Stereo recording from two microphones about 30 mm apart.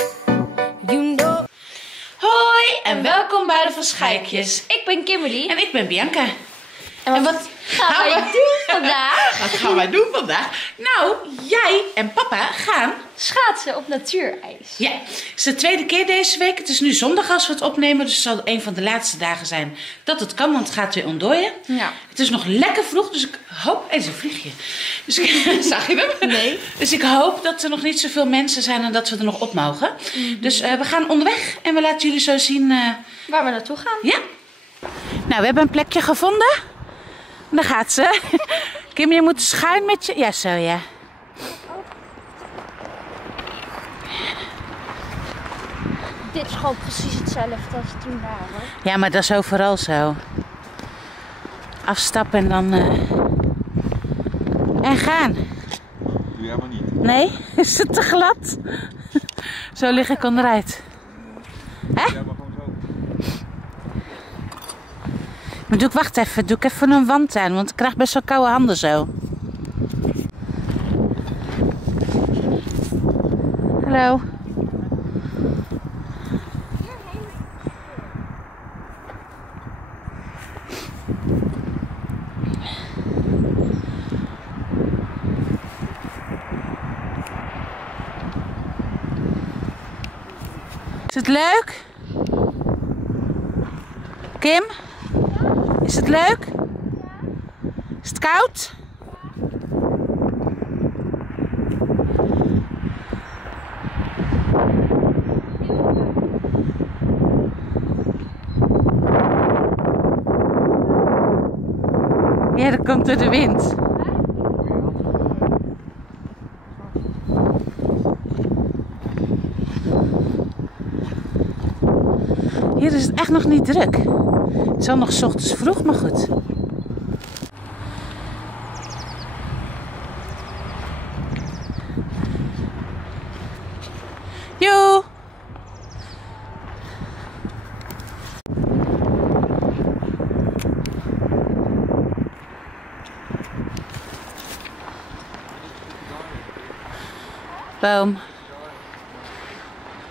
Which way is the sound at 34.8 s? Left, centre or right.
Centre.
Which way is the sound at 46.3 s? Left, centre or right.
Centre.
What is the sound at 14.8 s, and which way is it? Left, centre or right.
A woman's voice, centre.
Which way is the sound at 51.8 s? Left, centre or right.
Centre.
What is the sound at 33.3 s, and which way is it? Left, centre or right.
Speech, left.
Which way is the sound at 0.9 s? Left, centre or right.
Centre.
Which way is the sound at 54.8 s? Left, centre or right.
Centre.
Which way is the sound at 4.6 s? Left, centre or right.
Centre.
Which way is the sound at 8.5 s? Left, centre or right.
Centre.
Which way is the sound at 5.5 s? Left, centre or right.
Centre.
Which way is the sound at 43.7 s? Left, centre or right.
Centre.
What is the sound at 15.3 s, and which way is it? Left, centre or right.
A woman's voice, centre.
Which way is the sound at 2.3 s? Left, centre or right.
Centre.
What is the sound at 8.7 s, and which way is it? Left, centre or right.
A woman's voice, centre.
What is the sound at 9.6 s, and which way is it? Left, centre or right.
A woman's voice, centre.